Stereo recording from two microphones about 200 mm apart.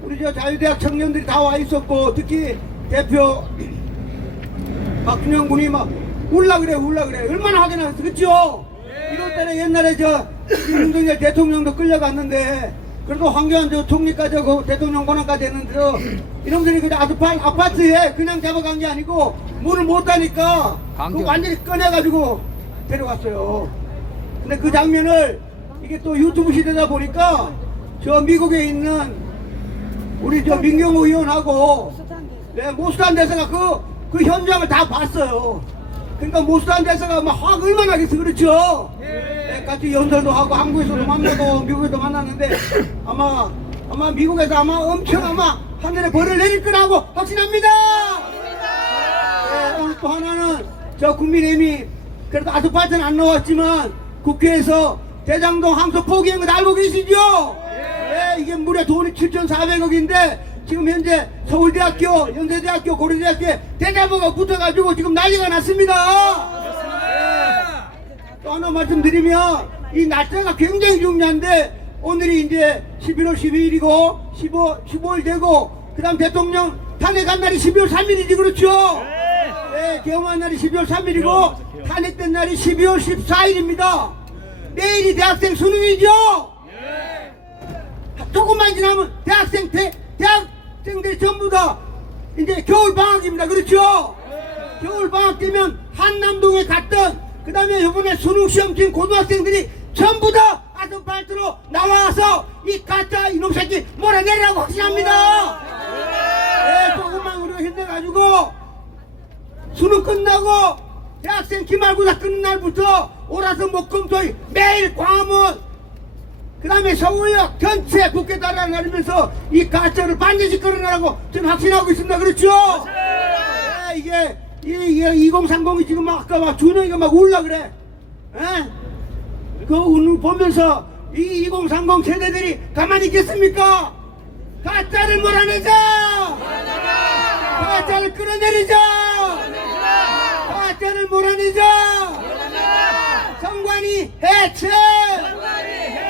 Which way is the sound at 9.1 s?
60° right (ahead or behind).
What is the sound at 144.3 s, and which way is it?
A man's voice, 40° right (ahead or behind).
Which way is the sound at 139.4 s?
50° left (ahead or behind).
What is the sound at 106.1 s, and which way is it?
Crowd, 45° left (ahead or behind).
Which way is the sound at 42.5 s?
45° right (ahead or behind).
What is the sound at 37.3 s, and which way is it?
A man's voice, 40° right (ahead or behind).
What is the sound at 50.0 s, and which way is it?
A man's voice, 40° right (ahead or behind).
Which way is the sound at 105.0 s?
35° right (ahead or behind).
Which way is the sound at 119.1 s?
40° right (ahead or behind).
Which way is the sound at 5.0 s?
40° right (ahead or behind).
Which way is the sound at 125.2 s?
40° right (ahead or behind).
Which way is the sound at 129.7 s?
40° right (ahead or behind).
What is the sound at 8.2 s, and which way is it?
A man's voice, 35° right (ahead or behind).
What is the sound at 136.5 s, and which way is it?
Crowd, 50° left (ahead or behind).